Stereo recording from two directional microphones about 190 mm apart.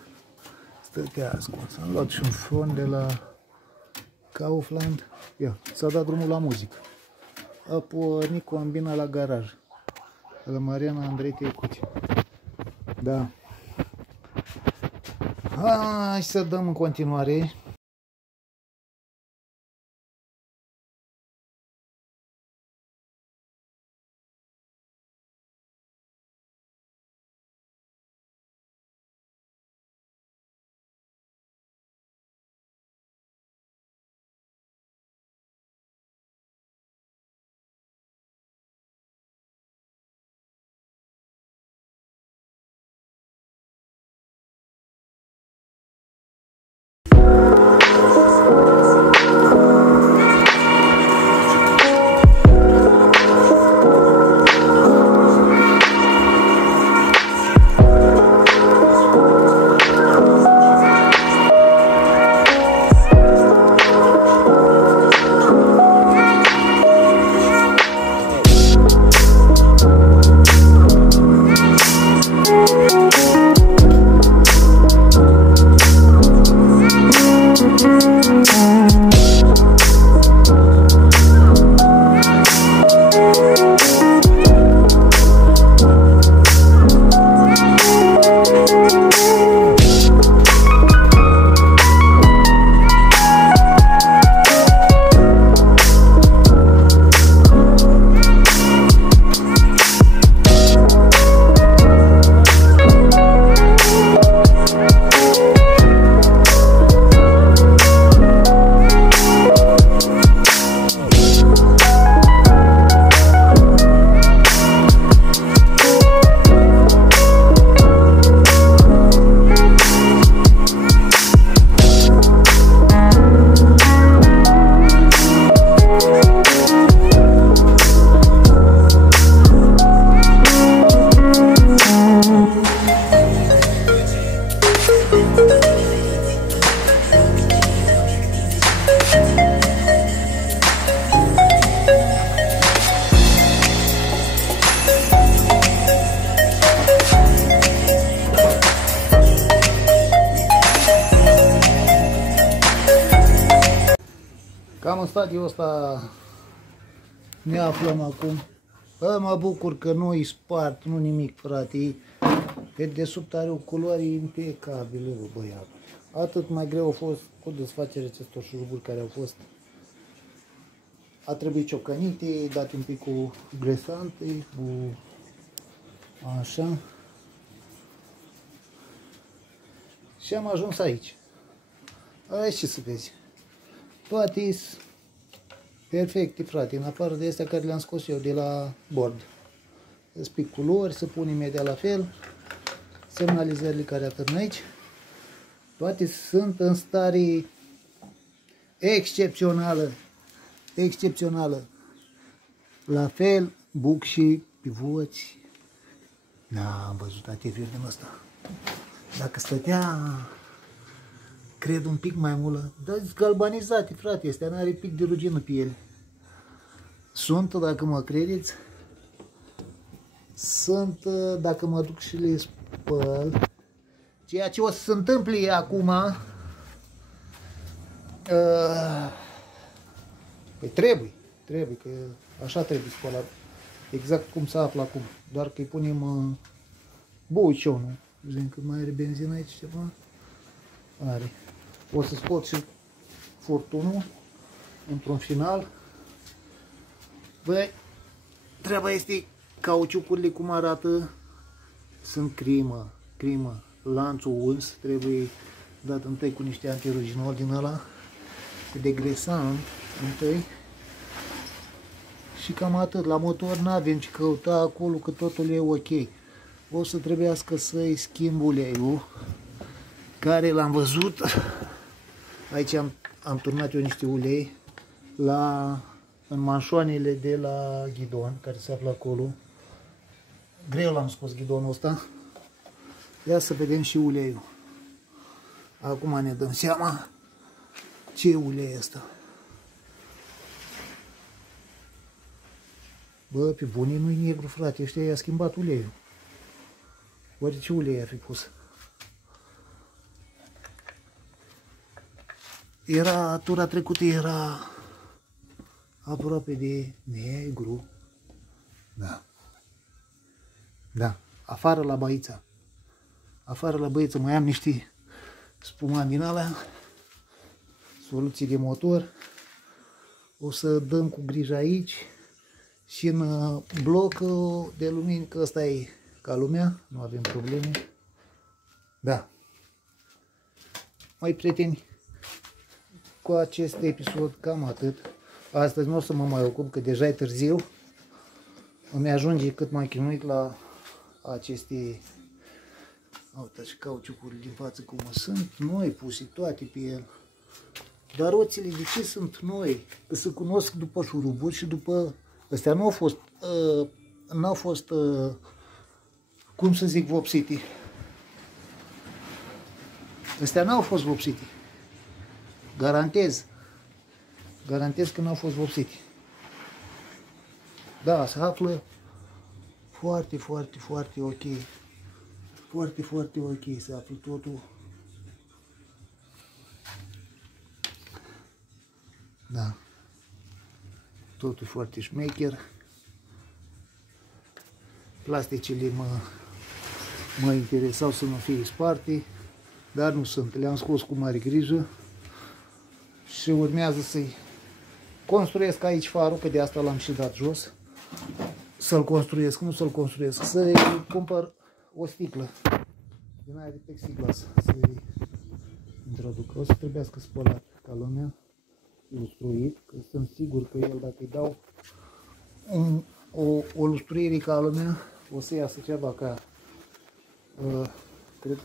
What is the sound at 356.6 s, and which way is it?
Speech, 5° left (ahead or behind).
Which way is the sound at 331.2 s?
5° right (ahead or behind).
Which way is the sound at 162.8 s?
Centre (ahead or behind).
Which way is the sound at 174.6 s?
25° right (ahead or behind).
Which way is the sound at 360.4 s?
Centre (ahead or behind).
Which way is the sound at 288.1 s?
15° right (ahead or behind).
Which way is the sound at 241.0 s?
10° right (ahead or behind).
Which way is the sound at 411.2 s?
5° left (ahead or behind).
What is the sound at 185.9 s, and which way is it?
Speech, centre (ahead or behind).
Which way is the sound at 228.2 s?
5° right (ahead or behind).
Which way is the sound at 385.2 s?
Centre (ahead or behind).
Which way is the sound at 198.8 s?
Centre (ahead or behind).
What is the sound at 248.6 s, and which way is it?
A man's voice, 10° right (ahead or behind).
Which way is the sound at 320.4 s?
Centre (ahead or behind).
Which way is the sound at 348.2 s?
10° left (ahead or behind).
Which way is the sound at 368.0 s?
5° left (ahead or behind).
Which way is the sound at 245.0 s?
10° right (ahead or behind).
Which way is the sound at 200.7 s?
15° right (ahead or behind).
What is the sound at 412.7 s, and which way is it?
Speech, centre (ahead or behind).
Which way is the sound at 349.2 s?
10° left (ahead or behind).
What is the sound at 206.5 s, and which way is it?
Speech, 5° right (ahead or behind).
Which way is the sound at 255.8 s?
10° right (ahead or behind).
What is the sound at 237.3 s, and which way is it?
A man's voice, 10° right (ahead or behind).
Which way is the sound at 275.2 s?
10° right (ahead or behind).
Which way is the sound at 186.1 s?
Centre (ahead or behind).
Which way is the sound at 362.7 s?
Centre (ahead or behind).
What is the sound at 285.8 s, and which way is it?
Speech, 20° right (ahead or behind).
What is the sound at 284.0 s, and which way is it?
Speech, 20° right (ahead or behind).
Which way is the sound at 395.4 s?
5° right (ahead or behind).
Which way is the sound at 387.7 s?
15° right (ahead or behind).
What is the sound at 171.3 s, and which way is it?
Speech, 20° right (ahead or behind).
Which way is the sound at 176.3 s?
15° right (ahead or behind).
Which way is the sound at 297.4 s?
10° right (ahead or behind).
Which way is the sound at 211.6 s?
10° right (ahead or behind).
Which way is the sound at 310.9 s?
10° right (ahead or behind).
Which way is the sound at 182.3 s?
Centre (ahead or behind).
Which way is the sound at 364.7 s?
Centre (ahead or behind).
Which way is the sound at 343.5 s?
Centre (ahead or behind).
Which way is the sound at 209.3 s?
15° right (ahead or behind).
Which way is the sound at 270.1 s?
5° right (ahead or behind).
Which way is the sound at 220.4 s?
15° left (ahead or behind).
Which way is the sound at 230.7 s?
Centre (ahead or behind).